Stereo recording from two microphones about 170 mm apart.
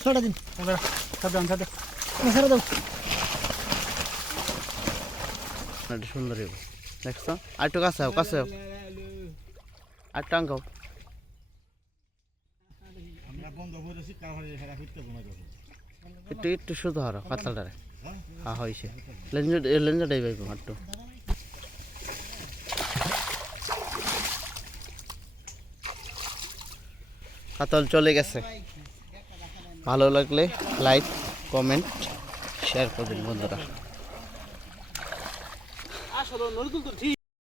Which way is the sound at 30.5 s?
25° right (ahead or behind).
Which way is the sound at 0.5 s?
Centre (ahead or behind).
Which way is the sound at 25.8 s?
35° right (ahead or behind).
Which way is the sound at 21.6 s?
55° right (ahead or behind).